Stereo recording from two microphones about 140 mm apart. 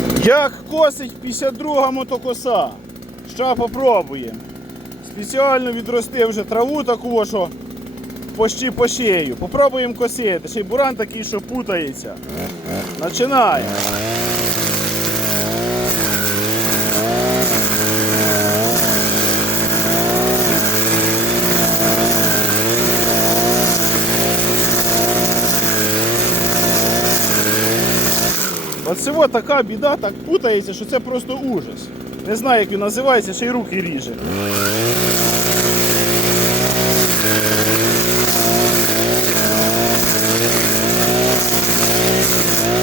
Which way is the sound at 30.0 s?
35° left (ahead or behind).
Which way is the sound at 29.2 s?
20° left (ahead or behind).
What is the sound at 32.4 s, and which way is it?
Speech, 30° left (ahead or behind).